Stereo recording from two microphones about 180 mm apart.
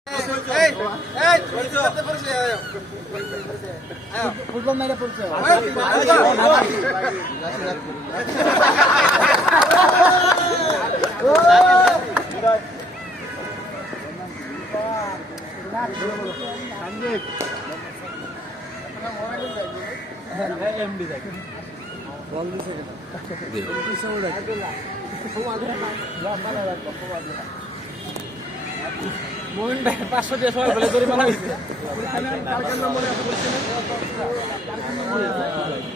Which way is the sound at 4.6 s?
10° right (ahead or behind).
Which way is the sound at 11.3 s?
Centre (ahead or behind).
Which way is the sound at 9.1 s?
Centre (ahead or behind).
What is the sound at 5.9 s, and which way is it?
Speech, 15° left (ahead or behind).